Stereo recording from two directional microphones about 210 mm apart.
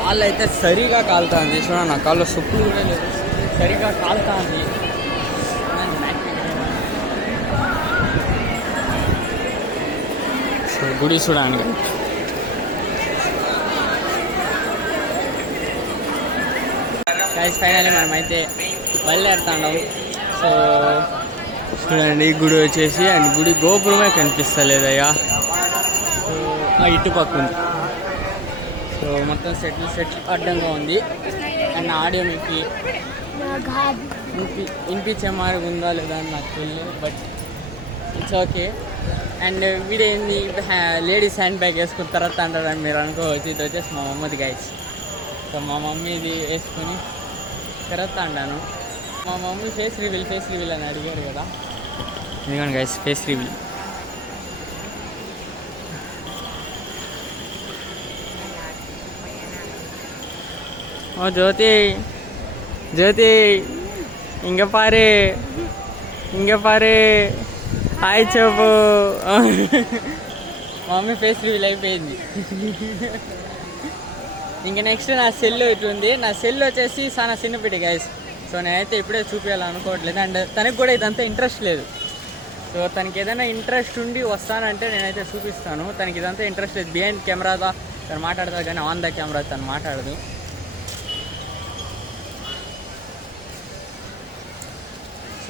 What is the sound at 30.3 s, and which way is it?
Speech, 25° right (ahead or behind).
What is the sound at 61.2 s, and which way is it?
Speech, 10° left (ahead or behind).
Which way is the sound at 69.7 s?
20° right (ahead or behind).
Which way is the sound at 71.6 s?
25° right (ahead or behind).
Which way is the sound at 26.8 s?
30° right (ahead or behind).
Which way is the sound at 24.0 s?
Centre (ahead or behind).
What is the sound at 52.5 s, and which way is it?
Speech, centre (ahead or behind).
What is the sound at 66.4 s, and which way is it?
Speech, 10° left (ahead or behind).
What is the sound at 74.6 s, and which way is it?
Speech, 20° right (ahead or behind).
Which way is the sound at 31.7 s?
15° right (ahead or behind).